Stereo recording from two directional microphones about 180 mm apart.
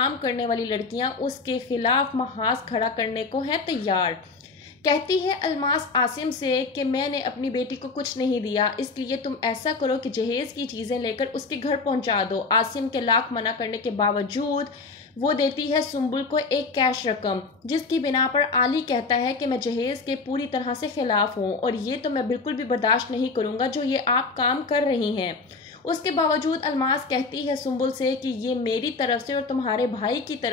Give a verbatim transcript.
काम करने वाली लड़कियां उसके खिलाफ महाज खड़ा करने को है तैयार। कहती है अलमास आसिम से कि मैंने अपनी बेटी को कुछ नहीं दिया, इसलिए तुम ऐसा करो कि जहेज़ की चीज़ें लेकर उसके घर पहुंचा दो। आसिम के लाख मना करने के बावजूद वो देती है सुंबुल को एक कैश रकम, जिसकी बिना पर आली कहता है कि मैं जहेज़ के पूरी तरह से खिलाफ हूँ और ये तो मैं बिल्कुल भी बर्दाश्त नहीं करूँगा जो ये आप काम कर रही हैं। उसके बावजूद अलमास कहती है सुंबुल से कि ये मेरी तरफ से और तुम्हारे भाई की तरफ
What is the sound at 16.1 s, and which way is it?
A woman's voice, 25° left (ahead or behind).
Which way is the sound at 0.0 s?
25° left (ahead or behind).